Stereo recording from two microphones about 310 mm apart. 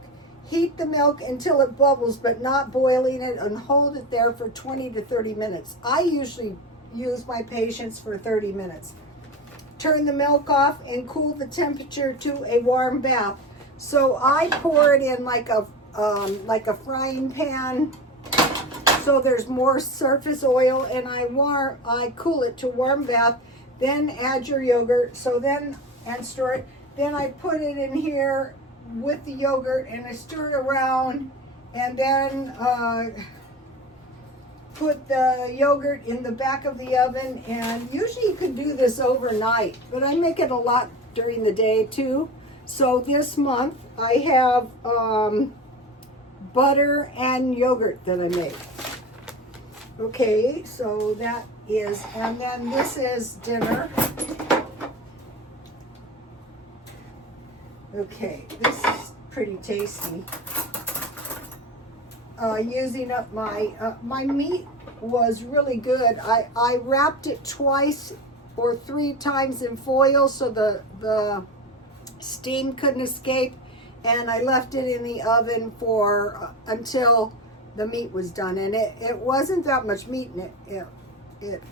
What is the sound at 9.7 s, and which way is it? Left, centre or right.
Speech, centre.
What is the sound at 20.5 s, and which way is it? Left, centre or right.
Speech, centre.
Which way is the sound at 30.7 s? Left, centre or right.
Centre.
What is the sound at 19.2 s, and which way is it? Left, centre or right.
Speech, centre.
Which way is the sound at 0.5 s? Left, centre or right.
Centre.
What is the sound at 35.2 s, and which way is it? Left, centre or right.
Speech, centre.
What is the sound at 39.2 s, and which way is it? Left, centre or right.
Speech, centre.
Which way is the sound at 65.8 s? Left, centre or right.
Centre.